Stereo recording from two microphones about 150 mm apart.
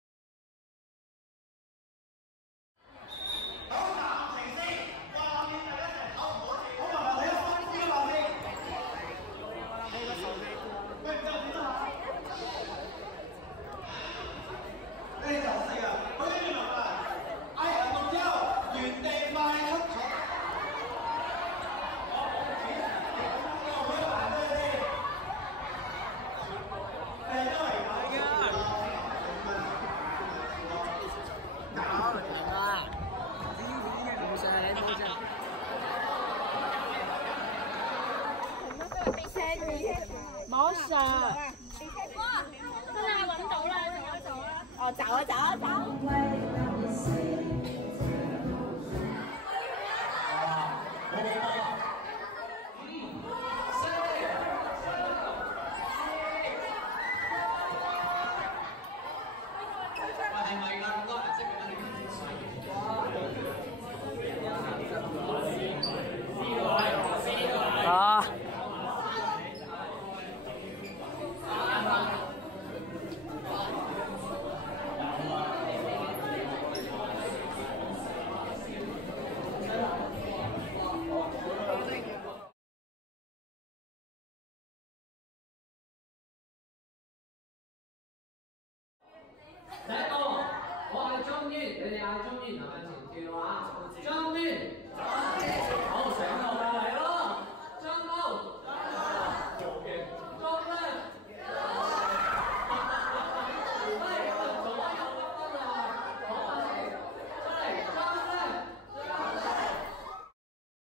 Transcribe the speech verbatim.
冇事。哇！真係揾到啦，走啊走啊！哦，走啊走啊走！係咪㗎？咁多顏色嘅你知水？啊！第一個，我嗌中淵，你哋嗌中淵，行向前跳啊！中淵，好醒目啊，嚟咯！中高，好嘅，中咧，喂，左右不分啊！出嚟，中咧，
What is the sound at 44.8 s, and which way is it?
Speech, 45° left (ahead or behind).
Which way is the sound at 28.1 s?
35° right (ahead or behind).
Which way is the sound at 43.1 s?
90° left.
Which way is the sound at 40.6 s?
35° right (ahead or behind).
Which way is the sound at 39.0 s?
90° left.